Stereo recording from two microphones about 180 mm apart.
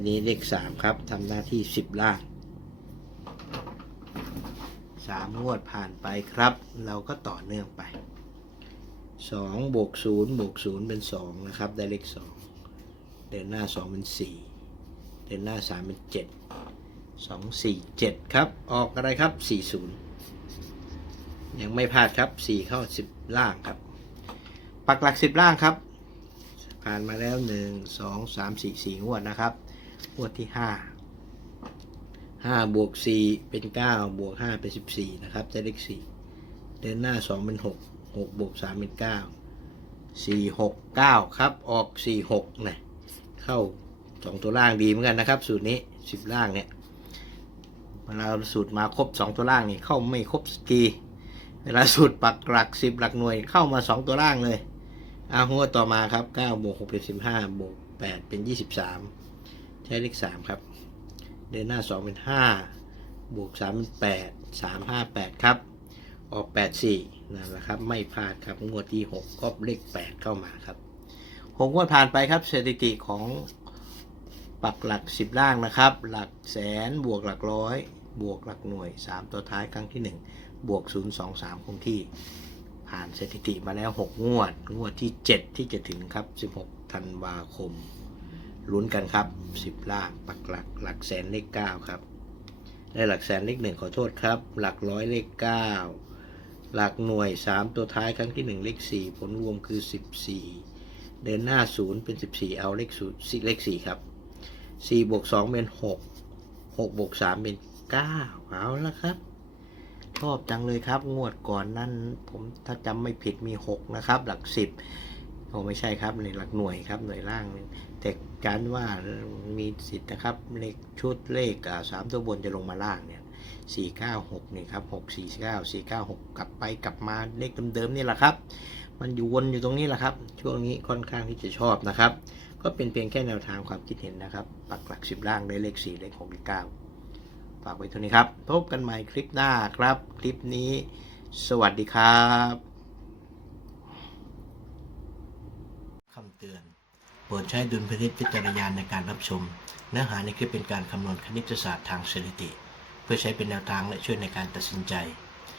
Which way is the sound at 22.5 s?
25° right (ahead or behind).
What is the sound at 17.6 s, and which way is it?
Speech, 20° right (ahead or behind).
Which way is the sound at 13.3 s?
30° right (ahead or behind).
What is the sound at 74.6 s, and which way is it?
Speech, 15° right (ahead or behind).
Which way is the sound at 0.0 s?
30° right (ahead or behind).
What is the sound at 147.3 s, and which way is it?
Speech, 10° right (ahead or behind).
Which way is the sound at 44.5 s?
20° right (ahead or behind).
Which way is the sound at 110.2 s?
15° right (ahead or behind).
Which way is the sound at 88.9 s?
25° right (ahead or behind).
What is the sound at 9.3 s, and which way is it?
Speech, 35° right (ahead or behind).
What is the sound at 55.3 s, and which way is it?
A man's voice, 30° right (ahead or behind).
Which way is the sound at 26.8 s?
15° right (ahead or behind).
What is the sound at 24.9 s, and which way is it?
Speech, 15° right (ahead or behind).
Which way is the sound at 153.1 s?
10° right (ahead or behind).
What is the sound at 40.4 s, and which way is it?
Speech, 20° right (ahead or behind).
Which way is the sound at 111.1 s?
15° right (ahead or behind).